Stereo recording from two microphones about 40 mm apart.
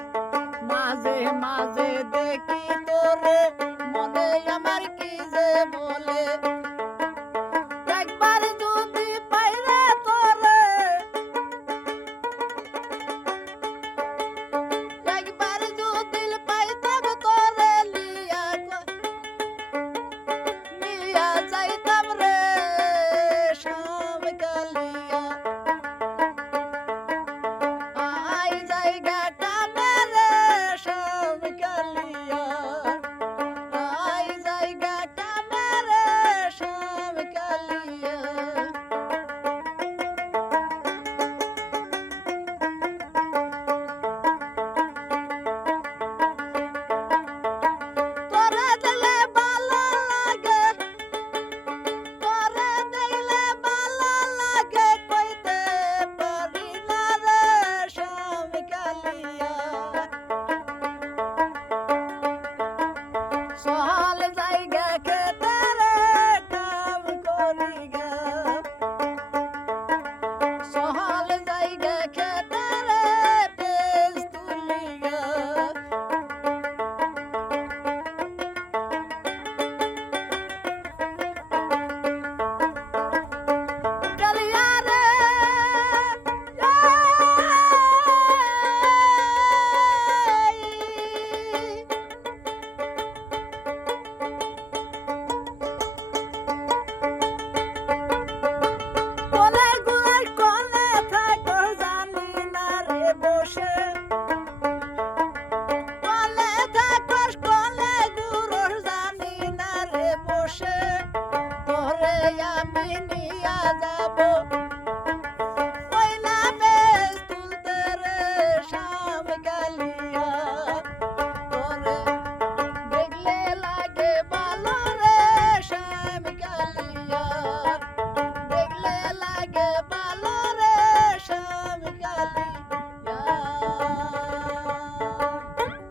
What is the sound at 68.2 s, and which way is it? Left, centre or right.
Music, right.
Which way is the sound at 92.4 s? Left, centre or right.
Right.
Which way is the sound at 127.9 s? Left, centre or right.
Right.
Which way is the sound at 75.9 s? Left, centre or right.
Right.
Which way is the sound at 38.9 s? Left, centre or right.
Right.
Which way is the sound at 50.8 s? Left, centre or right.
Right.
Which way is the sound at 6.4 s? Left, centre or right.
Right.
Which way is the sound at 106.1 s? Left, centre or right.
Right.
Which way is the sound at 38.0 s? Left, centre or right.
Right.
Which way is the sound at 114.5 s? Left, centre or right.
Right.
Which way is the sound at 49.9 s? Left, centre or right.
Right.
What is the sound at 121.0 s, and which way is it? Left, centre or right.
Music, right.